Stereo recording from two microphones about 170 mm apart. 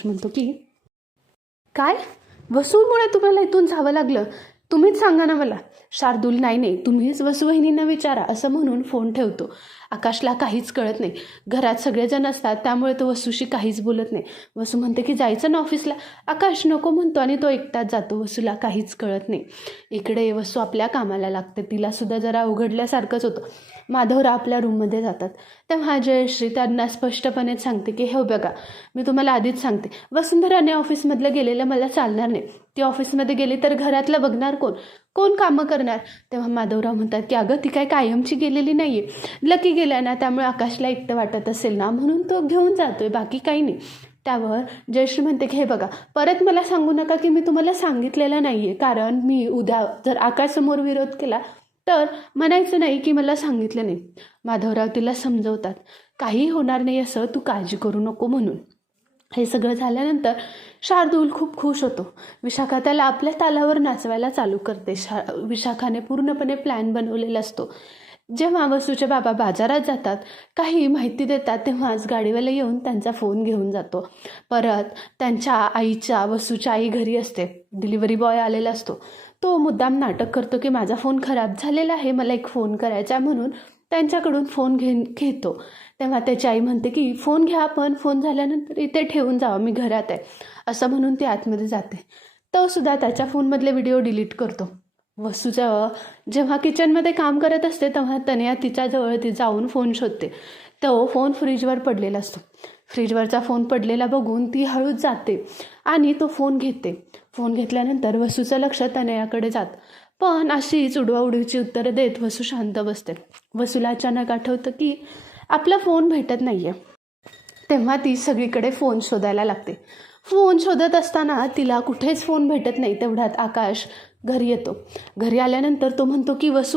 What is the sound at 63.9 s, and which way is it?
A woman's voice, 10° left (ahead or behind).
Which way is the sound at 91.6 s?
25° left (ahead or behind).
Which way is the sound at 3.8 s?
20° left (ahead or behind).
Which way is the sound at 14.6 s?
10° left (ahead or behind).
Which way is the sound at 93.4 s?
5° left (ahead or behind).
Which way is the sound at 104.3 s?
20° left (ahead or behind).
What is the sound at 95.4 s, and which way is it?
A woman's voice, 10° left (ahead or behind).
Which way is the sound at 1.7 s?
10° right (ahead or behind).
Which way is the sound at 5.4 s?
5° right (ahead or behind).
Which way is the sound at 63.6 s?
35° left (ahead or behind).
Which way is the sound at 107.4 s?
35° left (ahead or behind).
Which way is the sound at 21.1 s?
5° left (ahead or behind).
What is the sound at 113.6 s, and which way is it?
A woman's voice, 15° left (ahead or behind).